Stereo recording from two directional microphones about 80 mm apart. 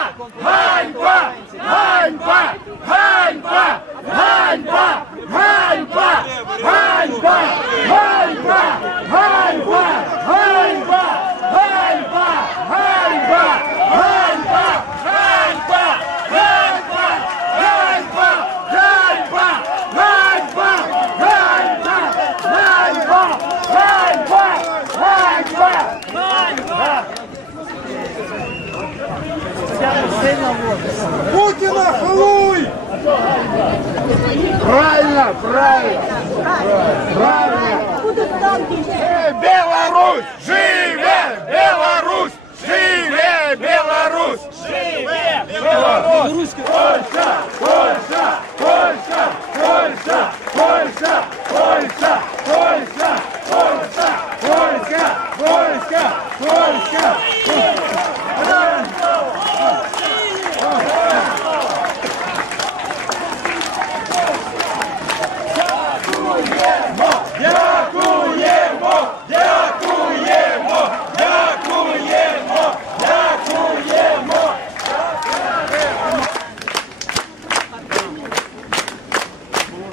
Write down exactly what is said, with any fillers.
Ганьба! Ганьба! Ганьба! Ганьба! Ганьба! Ганьба! Ганьба! Ганьба! Ганьба! Ганьба! Ганьба! Ганьба! Ганьба! Ганьба! Ганьба! Ганьба! Ганьба! Ганьба! Ганьба! Ганьба! Ганьба! Путина халуй! Правильно, правильно, правильно. Беларусь, живе Беларусь, живе Беларусь, живе Беларусь. Польша, Польша, Польша, Польша, Польша, Польша, Польша, Польша, Польша, Польша, Польша.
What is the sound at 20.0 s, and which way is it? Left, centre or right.
Battle cry, right.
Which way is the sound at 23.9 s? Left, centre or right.
Right.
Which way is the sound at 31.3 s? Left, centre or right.
Right.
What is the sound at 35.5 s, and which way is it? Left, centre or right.
Speech, right.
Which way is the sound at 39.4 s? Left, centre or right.
Centre.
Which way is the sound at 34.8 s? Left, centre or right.
Right.